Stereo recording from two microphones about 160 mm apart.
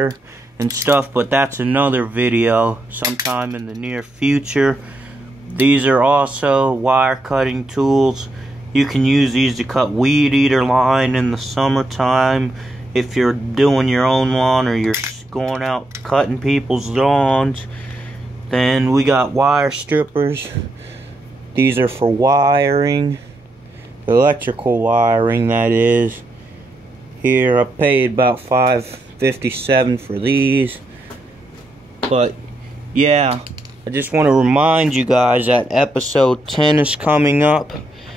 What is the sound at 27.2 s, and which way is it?
Speech, 10° right (ahead or behind).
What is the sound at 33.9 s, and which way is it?
Speech, 15° right (ahead or behind).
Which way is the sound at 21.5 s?
15° right (ahead or behind).